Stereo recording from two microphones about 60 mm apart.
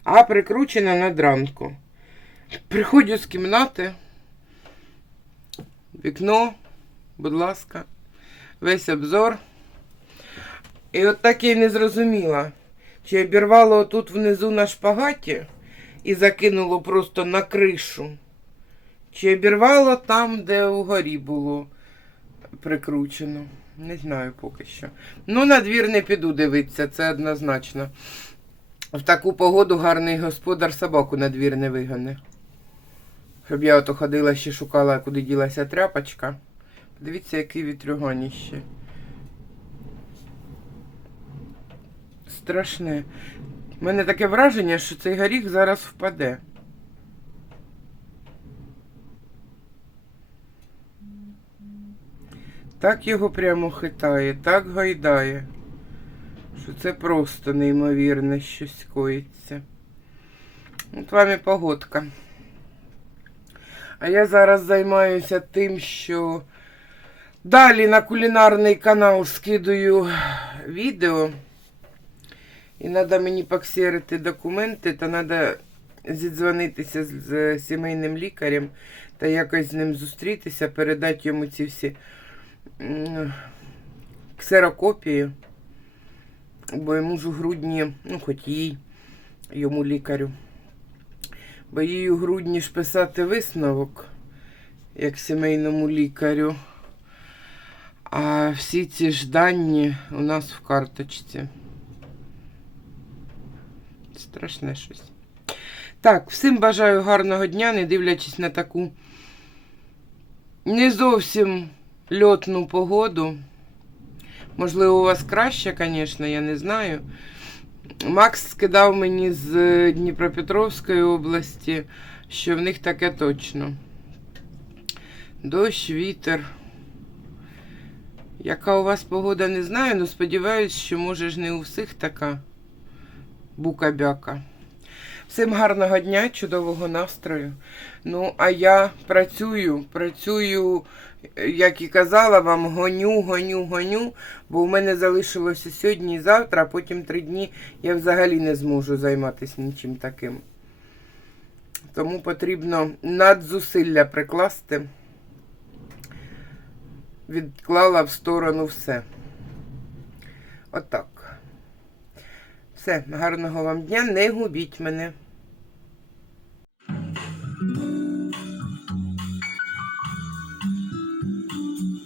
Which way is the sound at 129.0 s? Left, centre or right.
Centre.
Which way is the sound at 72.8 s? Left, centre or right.
Centre.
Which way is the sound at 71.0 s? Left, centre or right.
Centre.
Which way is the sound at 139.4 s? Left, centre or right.
Centre.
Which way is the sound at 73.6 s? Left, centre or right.
Left.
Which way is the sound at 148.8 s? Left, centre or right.
Left.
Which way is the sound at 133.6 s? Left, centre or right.
Centre.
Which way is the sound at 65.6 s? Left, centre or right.
Centre.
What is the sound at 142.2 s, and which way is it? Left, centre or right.
A man's voice, left.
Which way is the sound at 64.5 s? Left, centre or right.
Right.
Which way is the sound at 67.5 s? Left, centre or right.
Centre.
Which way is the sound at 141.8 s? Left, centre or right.
Centre.